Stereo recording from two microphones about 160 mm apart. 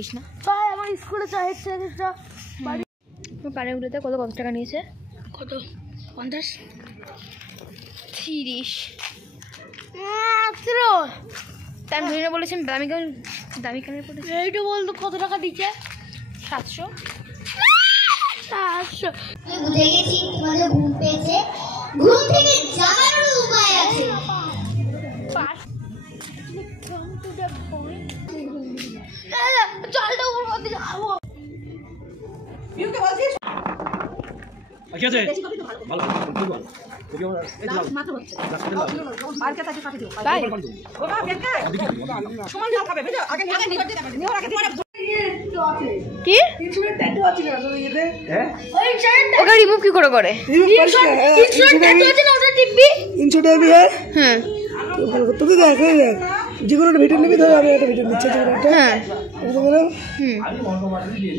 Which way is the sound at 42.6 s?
5° right (ahead or behind).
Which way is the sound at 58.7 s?
90° right.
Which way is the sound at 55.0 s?
55° right (ahead or behind).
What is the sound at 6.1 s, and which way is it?
Speech, 80° right.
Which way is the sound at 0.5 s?
10° left (ahead or behind).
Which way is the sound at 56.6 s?
50° right (ahead or behind).